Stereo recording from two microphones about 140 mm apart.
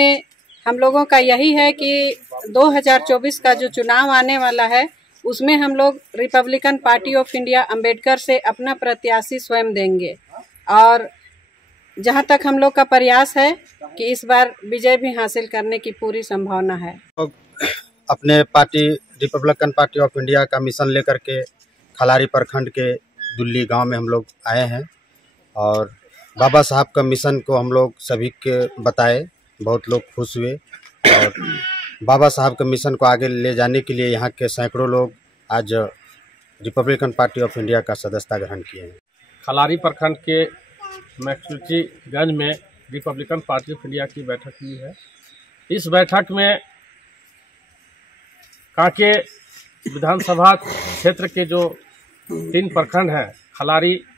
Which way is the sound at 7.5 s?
Centre (ahead or behind).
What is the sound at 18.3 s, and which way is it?
Speech, centre (ahead or behind).